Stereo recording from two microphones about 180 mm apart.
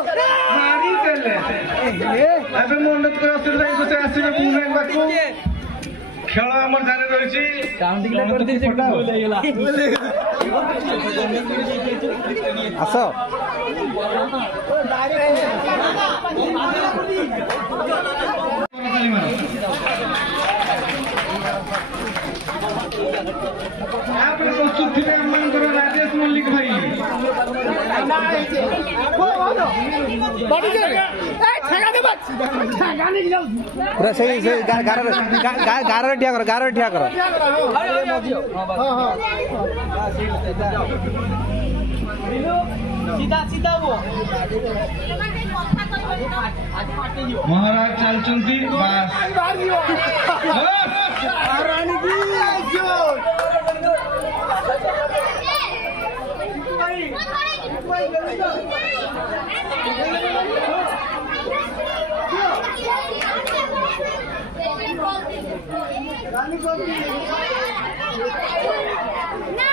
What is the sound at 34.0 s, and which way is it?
A man's voice, 20° left (ahead or behind).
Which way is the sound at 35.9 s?
5° left (ahead or behind).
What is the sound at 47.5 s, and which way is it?
A man's voice, 35° right (ahead or behind).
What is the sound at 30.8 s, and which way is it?
Speech, 55° left (ahead or behind).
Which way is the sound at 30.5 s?
35° left (ahead or behind).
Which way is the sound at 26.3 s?
35° right (ahead or behind).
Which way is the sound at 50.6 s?
35° right (ahead or behind).